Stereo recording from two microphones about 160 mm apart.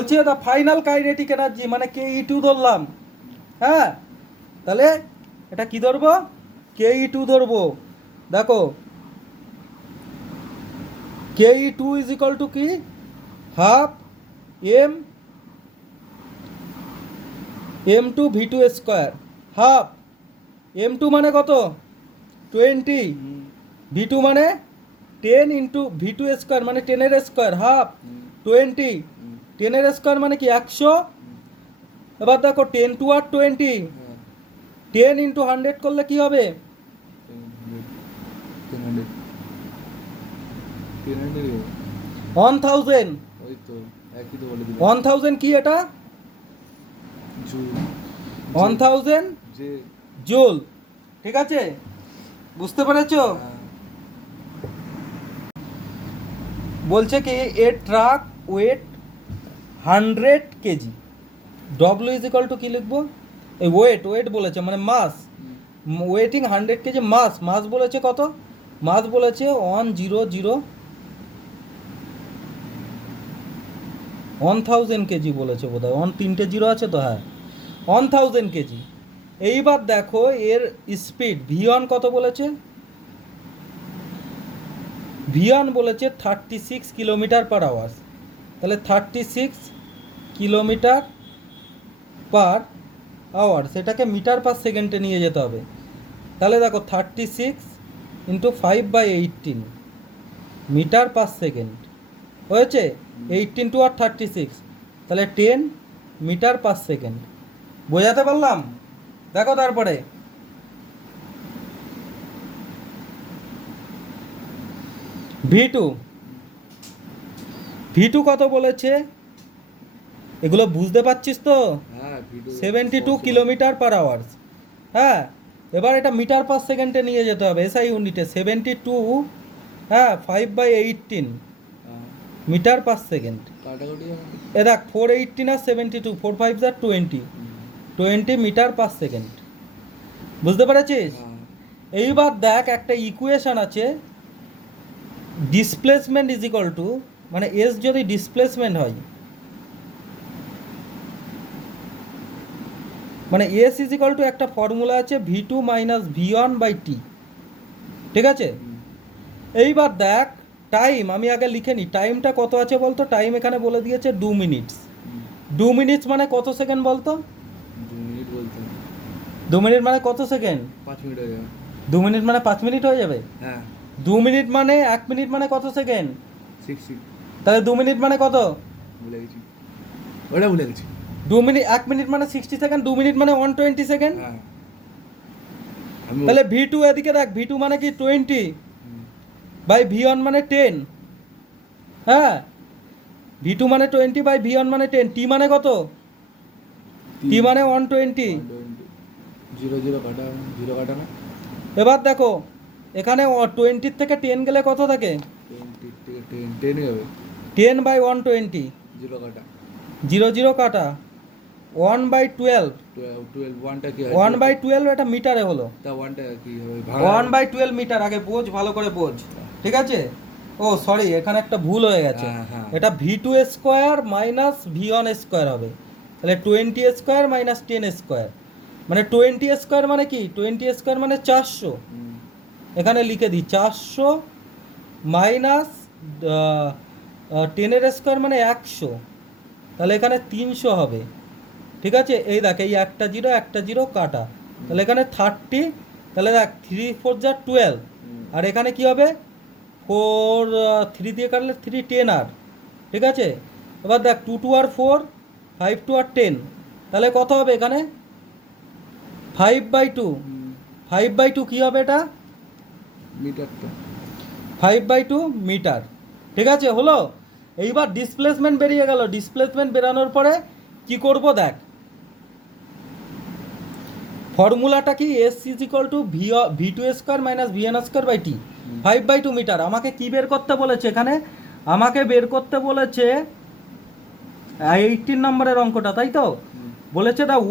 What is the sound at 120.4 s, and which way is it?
Speech, 50° right (ahead or behind).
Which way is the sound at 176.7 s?
55° left (ahead or behind).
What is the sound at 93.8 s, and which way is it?
Speech, 25° right (ahead or behind).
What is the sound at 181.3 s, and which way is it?
Speech, 35° right (ahead or behind).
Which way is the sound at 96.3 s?
40° right (ahead or behind).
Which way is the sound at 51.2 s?
15° right (ahead or behind).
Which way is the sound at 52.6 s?
5° right (ahead or behind).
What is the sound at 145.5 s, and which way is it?
Speech, 45° right (ahead or behind).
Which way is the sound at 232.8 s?
40° right (ahead or behind).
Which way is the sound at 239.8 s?
45° right (ahead or behind).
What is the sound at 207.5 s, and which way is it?
A man's voice, 40° right (ahead or behind).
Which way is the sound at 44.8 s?
30° right (ahead or behind).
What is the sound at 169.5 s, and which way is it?
Speech, 30° right (ahead or behind).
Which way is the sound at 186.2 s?
40° right (ahead or behind).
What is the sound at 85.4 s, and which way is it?
Speech, 40° right (ahead or behind).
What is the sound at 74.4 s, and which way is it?
A man's voice, 35° right (ahead or behind).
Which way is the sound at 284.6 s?
10° left (ahead or behind).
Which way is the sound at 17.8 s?
35° right (ahead or behind).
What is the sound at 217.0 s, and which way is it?
A man's voice, 10° right (ahead or behind).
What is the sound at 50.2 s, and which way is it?
Speech, 35° right (ahead or behind).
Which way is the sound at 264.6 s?
35° right (ahead or behind).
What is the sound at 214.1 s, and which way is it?
Speech, 45° right (ahead or behind).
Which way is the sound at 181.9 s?
20° right (ahead or behind).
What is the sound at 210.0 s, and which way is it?
Speech, 45° right (ahead or behind).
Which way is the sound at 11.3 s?
30° right (ahead or behind).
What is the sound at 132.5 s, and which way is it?
Speech, 45° right (ahead or behind).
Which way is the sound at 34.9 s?
35° right (ahead or behind).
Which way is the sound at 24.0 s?
35° right (ahead or behind).